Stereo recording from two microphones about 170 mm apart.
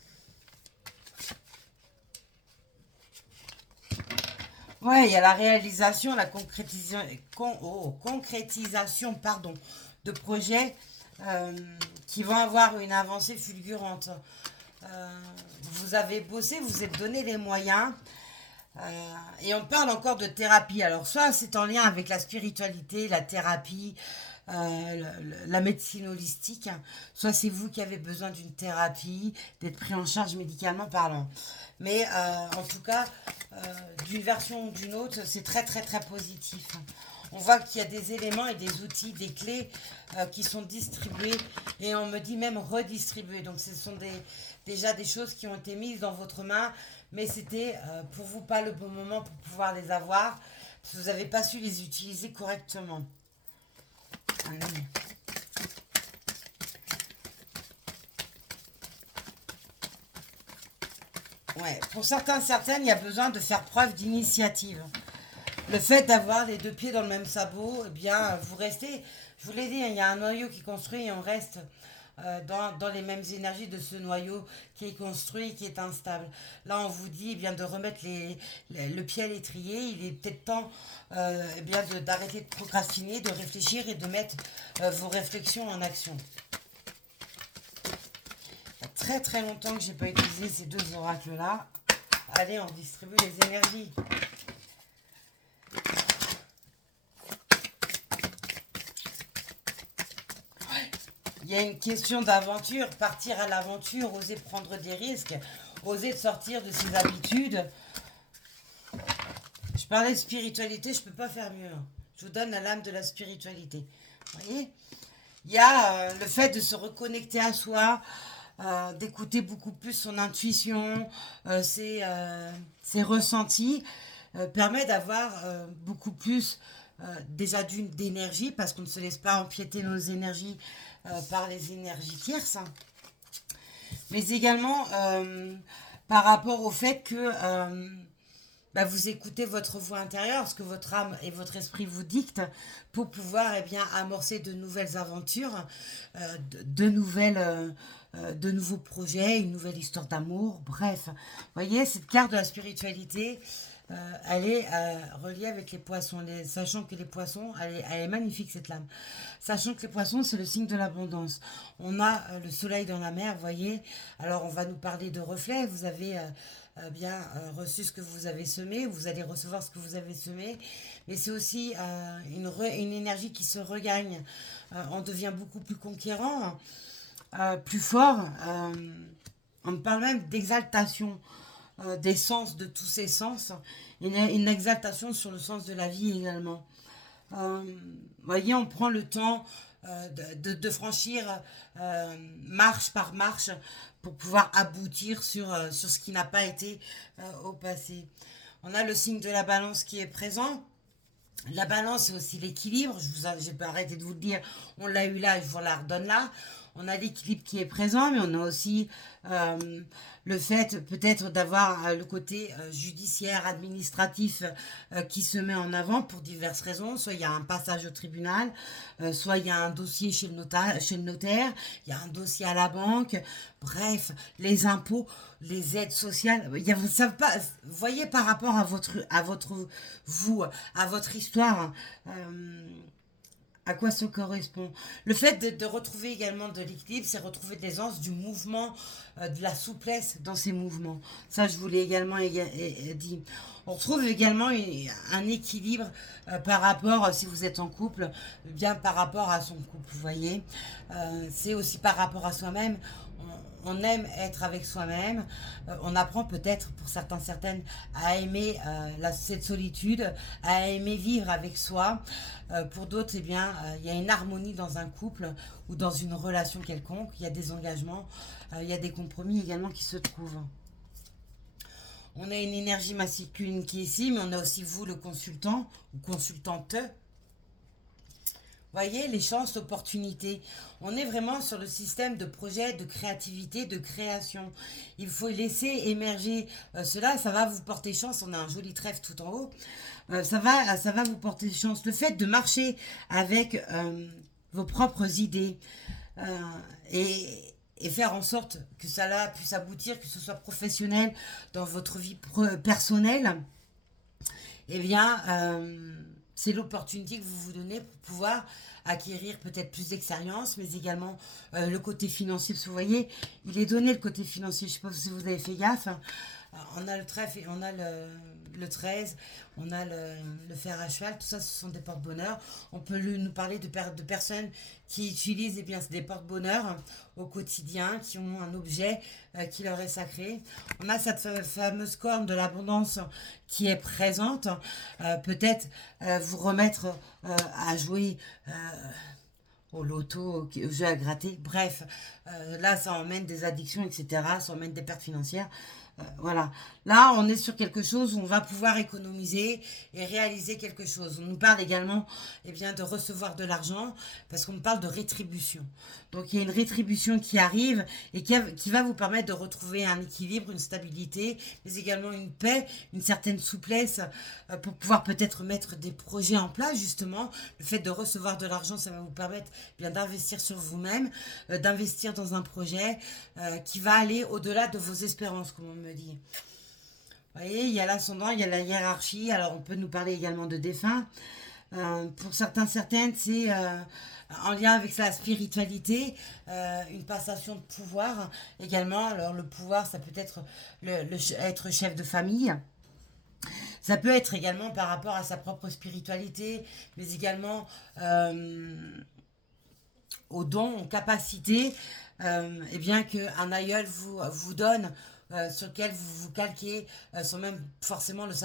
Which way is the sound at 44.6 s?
40° left (ahead or behind).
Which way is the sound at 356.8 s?
30° left (ahead or behind).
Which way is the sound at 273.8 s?
35° left (ahead or behind).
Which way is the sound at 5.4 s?
35° left (ahead or behind).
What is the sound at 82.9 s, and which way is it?
A man's voice, 35° left (ahead or behind).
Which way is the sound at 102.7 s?
40° left (ahead or behind).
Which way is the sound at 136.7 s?
30° left (ahead or behind).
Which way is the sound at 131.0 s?
35° left (ahead or behind).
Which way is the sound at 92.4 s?
40° left (ahead or behind).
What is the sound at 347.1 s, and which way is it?
Speech, 30° left (ahead or behind).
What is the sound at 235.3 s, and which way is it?
A man's voice, 35° left (ahead or behind).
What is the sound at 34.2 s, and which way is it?
Speech, 40° left (ahead or behind).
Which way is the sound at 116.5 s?
40° left (ahead or behind).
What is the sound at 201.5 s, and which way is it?
Speech, 35° left (ahead or behind).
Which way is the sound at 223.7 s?
35° left (ahead or behind).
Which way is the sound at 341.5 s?
35° left (ahead or behind).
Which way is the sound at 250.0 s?
25° left (ahead or behind).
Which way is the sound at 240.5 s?
25° left (ahead or behind).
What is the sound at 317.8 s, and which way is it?
Speech, 35° left (ahead or behind).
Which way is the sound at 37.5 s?
40° left (ahead or behind).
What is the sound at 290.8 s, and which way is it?
Speech, 30° left (ahead or behind).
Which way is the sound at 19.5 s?
40° left (ahead or behind).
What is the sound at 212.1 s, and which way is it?
Speech, 35° left (ahead or behind).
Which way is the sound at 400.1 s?
35° left (ahead or behind).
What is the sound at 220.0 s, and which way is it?
Speech, 35° left (ahead or behind).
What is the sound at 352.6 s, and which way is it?
Speech, 40° left (ahead or behind).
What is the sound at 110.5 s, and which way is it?
Speech, 40° left (ahead or behind).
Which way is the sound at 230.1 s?
30° left (ahead or behind).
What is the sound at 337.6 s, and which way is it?
Gasp, 30° left (ahead or behind).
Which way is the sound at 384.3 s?
35° left (ahead or behind).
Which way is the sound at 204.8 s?
35° left (ahead or behind).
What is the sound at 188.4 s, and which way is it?
A man's voice, 30° left (ahead or behind).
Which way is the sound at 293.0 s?
20° left (ahead or behind).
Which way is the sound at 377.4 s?
35° left (ahead or behind).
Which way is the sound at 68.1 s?
40° left (ahead or behind).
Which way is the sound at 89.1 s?
35° left (ahead or behind).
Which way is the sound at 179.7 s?
35° left (ahead or behind).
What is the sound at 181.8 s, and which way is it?
Speech, 40° left (ahead or behind).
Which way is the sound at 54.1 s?
20° right (ahead or behind).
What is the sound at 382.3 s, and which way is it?
Speech, 30° left (ahead or behind).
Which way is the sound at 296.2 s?
20° left (ahead or behind).